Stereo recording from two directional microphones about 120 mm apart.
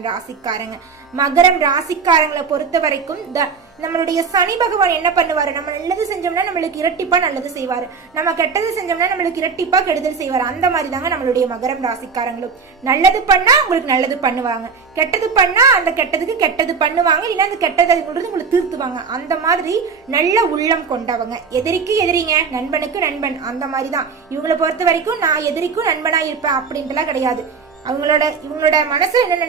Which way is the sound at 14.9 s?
25° right (ahead or behind).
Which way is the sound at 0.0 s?
35° right (ahead or behind).